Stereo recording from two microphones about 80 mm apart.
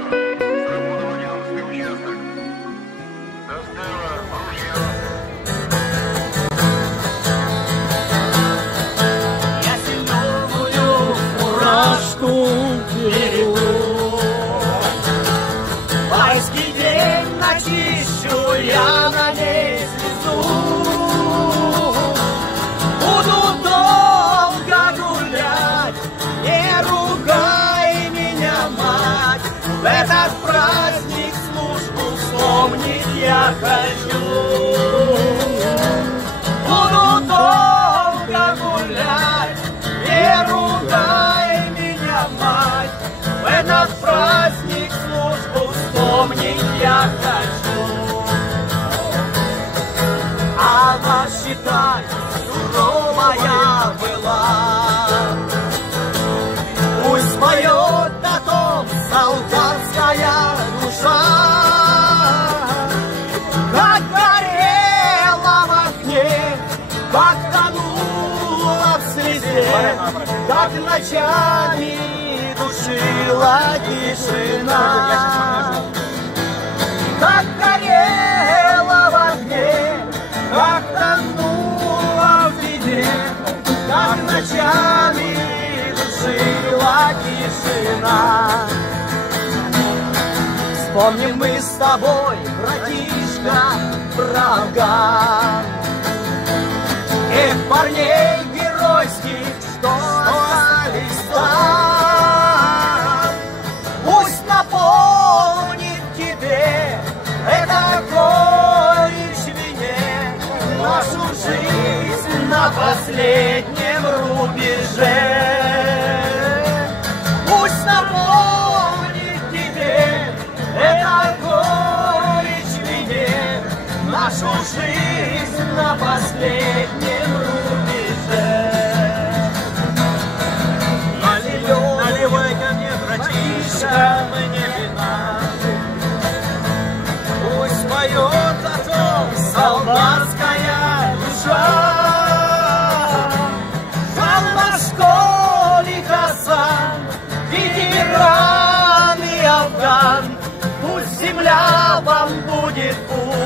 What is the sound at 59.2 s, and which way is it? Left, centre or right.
Music, left.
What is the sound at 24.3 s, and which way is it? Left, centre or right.
Music, left.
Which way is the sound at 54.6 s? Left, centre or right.
Left.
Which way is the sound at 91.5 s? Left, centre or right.
Left.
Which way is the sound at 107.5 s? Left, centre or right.
Left.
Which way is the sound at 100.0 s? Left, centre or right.
Left.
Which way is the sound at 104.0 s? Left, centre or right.
Left.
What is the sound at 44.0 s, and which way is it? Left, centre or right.
Music, centre.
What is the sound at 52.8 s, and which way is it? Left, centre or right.
Music, left.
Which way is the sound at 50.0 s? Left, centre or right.
Left.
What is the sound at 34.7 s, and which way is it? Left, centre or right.
Music, centre.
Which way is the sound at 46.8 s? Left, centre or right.
Left.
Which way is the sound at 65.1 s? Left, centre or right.
Left.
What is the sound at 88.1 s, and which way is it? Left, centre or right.
Music, left.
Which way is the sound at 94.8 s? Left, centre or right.
Left.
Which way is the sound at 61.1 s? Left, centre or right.
Left.